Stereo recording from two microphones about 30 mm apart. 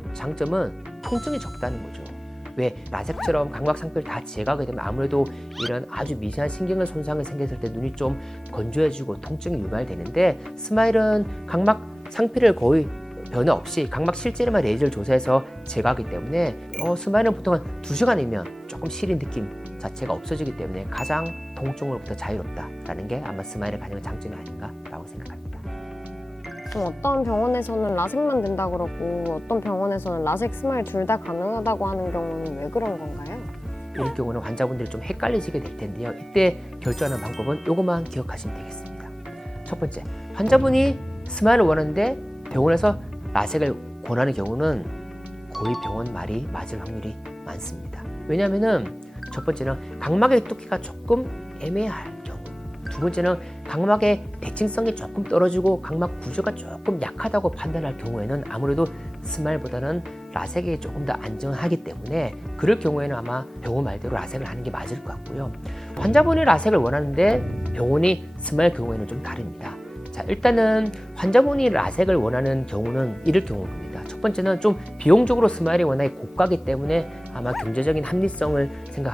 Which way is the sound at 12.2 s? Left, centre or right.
Centre.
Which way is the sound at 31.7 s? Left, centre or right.
Left.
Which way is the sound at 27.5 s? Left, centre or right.
Left.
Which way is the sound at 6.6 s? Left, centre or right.
Centre.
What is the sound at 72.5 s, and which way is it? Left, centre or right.
Speech, left.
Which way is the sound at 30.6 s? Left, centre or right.
Left.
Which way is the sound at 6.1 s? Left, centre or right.
Left.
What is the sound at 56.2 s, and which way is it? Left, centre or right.
A woman's voice, left.